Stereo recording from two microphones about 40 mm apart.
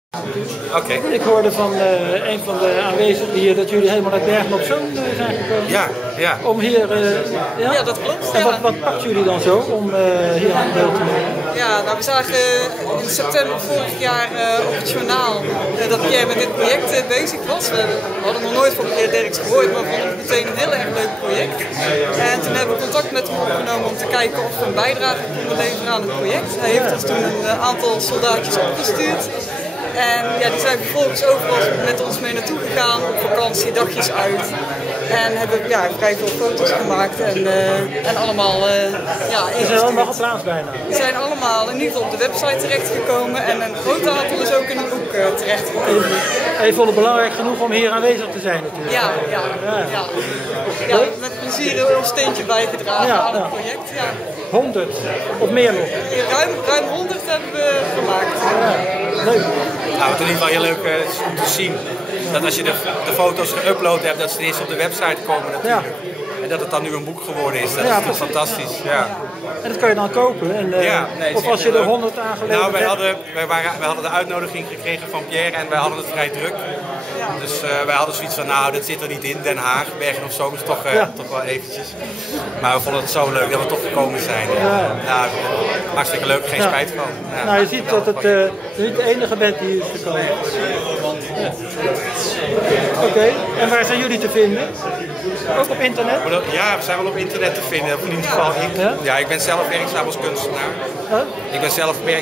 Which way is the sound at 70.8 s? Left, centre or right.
Centre.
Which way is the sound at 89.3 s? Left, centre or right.
Right.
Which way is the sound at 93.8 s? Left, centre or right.
Right.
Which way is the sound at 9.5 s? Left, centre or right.
Centre.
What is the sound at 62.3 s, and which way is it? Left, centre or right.
Speech, centre.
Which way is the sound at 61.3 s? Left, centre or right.
Centre.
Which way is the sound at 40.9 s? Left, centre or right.
Centre.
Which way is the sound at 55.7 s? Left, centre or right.
Centre.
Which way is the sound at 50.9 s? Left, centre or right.
Left.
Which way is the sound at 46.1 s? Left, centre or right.
Right.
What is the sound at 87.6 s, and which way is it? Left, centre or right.
A man's voice, right.